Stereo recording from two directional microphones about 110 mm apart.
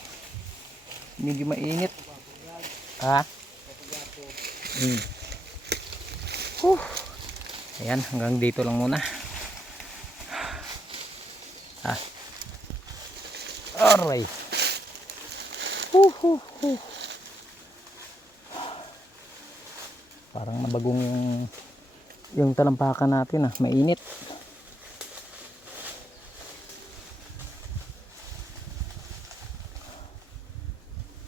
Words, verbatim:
Medyo mainit. Ha? Hmm. Huh. Ayan, hanggang dito lang muna. Ah. Alright. Huh, huh, huh. Parang nabagong yung yung talampakan natin ah, mainit.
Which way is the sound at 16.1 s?
40° left (ahead or behind).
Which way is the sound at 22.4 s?
25° left (ahead or behind).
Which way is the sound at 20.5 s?
45° left (ahead or behind).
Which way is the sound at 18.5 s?
55° left (ahead or behind).